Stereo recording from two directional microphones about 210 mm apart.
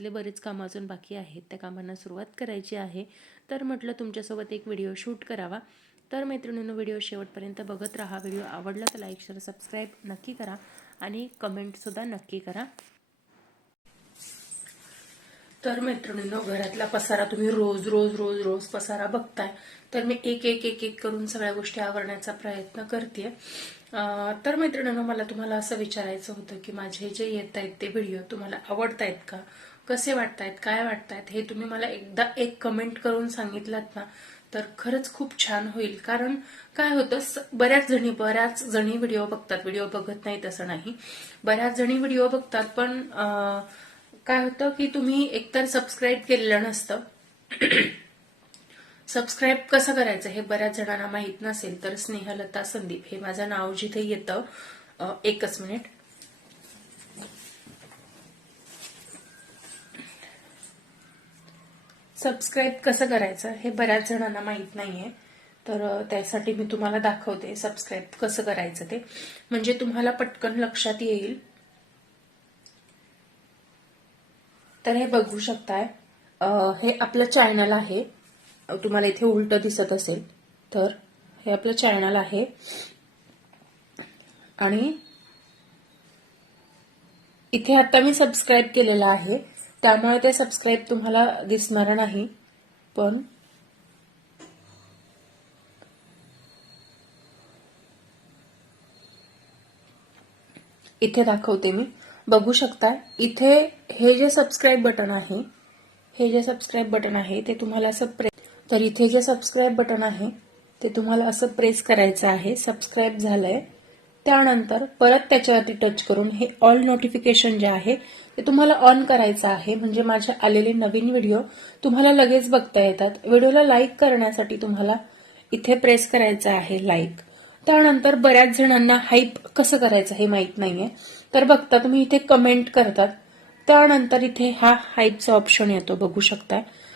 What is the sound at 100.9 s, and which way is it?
A woman's voice, 25° right (ahead or behind).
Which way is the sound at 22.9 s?
Centre (ahead or behind).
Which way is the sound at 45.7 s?
Centre (ahead or behind).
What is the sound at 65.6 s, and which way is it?
A woman's voice, 5° right (ahead or behind).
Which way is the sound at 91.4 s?
25° right (ahead or behind).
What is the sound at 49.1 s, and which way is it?
A woman's voice, centre (ahead or behind).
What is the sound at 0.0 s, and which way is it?
Speech, 5° right (ahead or behind).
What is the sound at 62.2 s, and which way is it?
A woman's voice, 15° left (ahead or behind).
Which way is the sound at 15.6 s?
5° left (ahead or behind).